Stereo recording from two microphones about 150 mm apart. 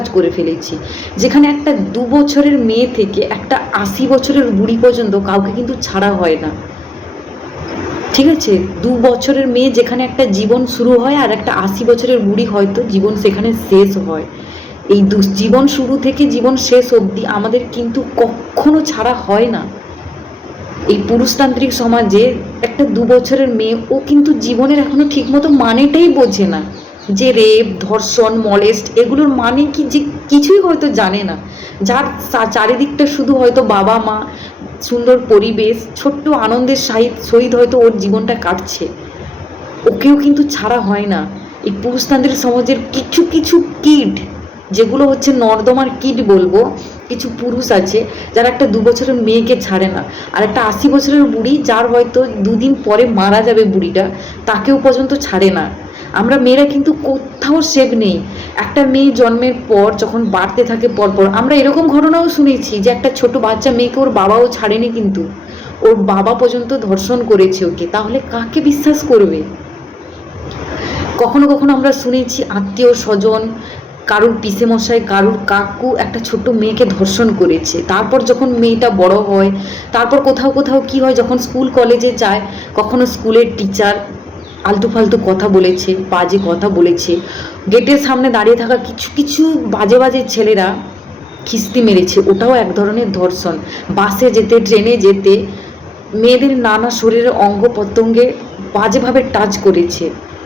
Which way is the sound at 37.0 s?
45° left (ahead or behind).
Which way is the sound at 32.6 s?
45° left (ahead or behind).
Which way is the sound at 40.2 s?
20° right (ahead or behind).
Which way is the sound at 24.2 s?
20° right (ahead or behind).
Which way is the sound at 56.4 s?
45° left (ahead or behind).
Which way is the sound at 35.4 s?
45° left (ahead or behind).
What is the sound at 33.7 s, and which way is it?
A woman's voice, 15° right (ahead or behind).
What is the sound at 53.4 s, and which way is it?
Speech, 45° left (ahead or behind).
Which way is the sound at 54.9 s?
20° right (ahead or behind).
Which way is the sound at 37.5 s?
20° right (ahead or behind).